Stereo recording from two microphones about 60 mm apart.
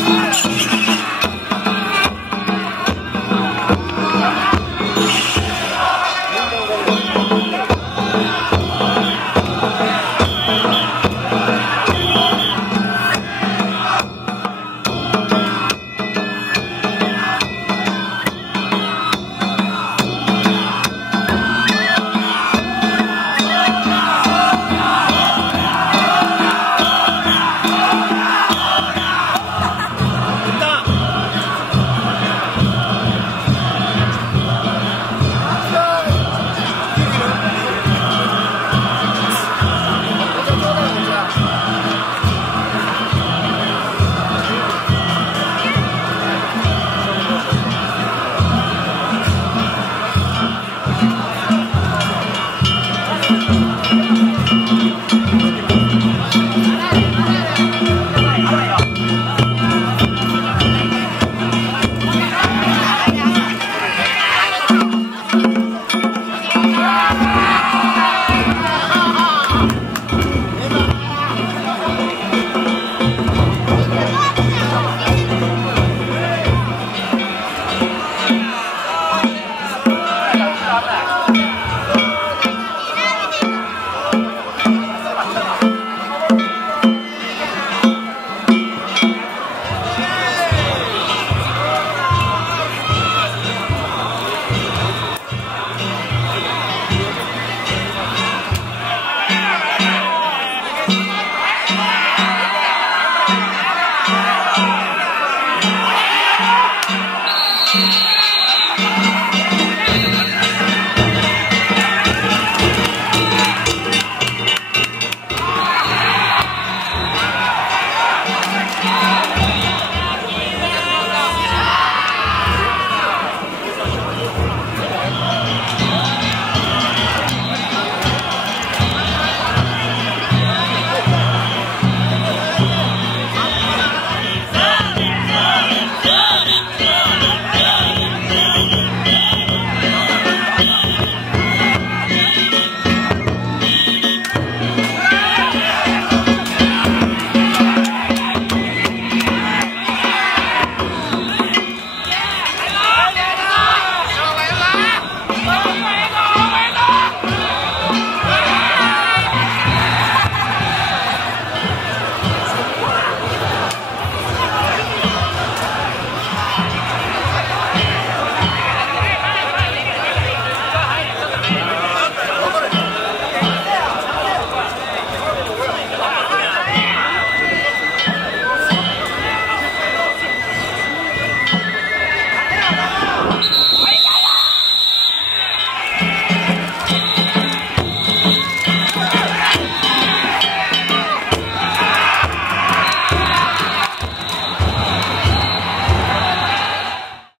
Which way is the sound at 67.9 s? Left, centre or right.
Centre.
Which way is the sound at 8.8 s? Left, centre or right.
Centre.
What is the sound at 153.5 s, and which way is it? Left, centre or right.
Music, centre.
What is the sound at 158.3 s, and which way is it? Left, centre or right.
Music, centre.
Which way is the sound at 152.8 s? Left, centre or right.
Left.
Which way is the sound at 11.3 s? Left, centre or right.
Left.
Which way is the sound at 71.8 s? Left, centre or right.
Centre.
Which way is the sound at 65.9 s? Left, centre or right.
Left.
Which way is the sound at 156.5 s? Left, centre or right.
Centre.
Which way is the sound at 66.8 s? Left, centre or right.
Centre.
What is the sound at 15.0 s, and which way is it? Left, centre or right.
Music, left.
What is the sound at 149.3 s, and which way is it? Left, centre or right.
Music, centre.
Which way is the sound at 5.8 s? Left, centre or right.
Centre.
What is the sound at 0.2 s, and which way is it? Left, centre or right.
Music, centre.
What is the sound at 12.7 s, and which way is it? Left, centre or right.
Music, left.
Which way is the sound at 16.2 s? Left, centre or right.
Centre.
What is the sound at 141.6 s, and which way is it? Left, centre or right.
Music, left.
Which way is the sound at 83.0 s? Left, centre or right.
Centre.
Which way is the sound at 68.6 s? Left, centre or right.
Centre.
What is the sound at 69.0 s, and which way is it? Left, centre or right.
Music, right.